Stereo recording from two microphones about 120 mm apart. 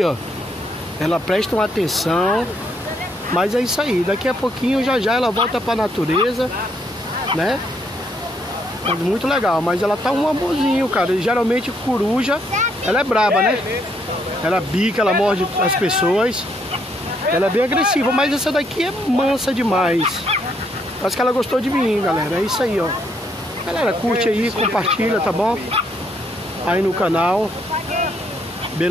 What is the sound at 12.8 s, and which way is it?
Speech, 10° right (ahead or behind).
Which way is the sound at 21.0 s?
Centre (ahead or behind).